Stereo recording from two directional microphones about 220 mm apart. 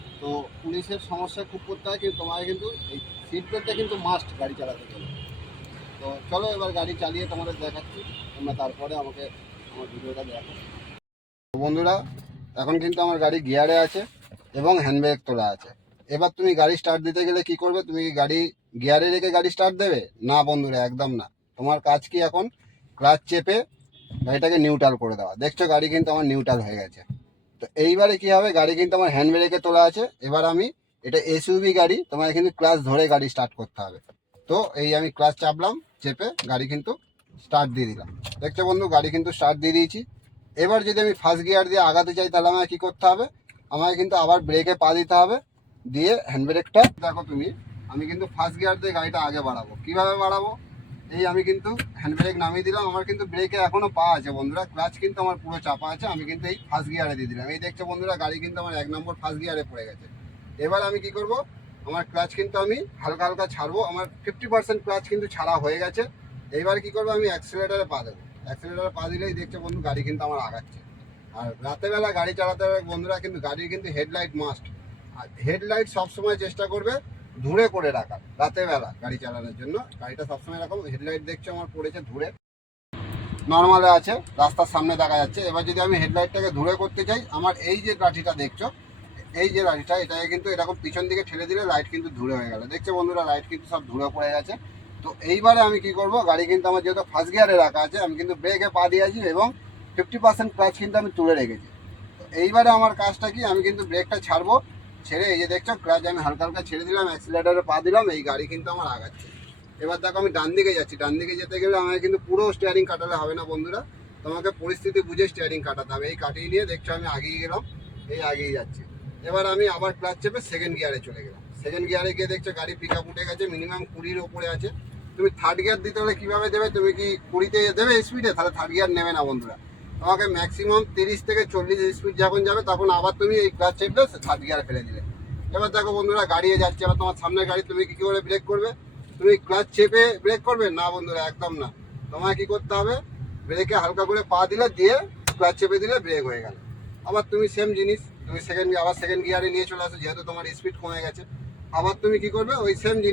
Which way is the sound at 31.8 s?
30° right (ahead or behind).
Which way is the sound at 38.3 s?
20° right (ahead or behind).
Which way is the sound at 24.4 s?
25° right (ahead or behind).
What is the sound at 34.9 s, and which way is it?
Speech, 25° right (ahead or behind).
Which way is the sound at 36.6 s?
20° right (ahead or behind).